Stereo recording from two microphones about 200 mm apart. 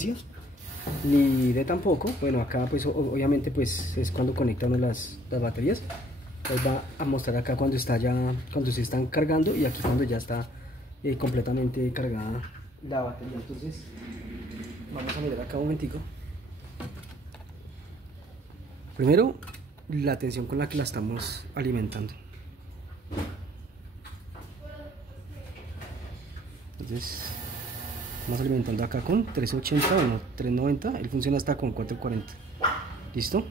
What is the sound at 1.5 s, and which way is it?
Speech, 45° left (ahead or behind).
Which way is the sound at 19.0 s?
50° right (ahead or behind).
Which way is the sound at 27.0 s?
45° right (ahead or behind).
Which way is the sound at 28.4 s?
45° right (ahead or behind).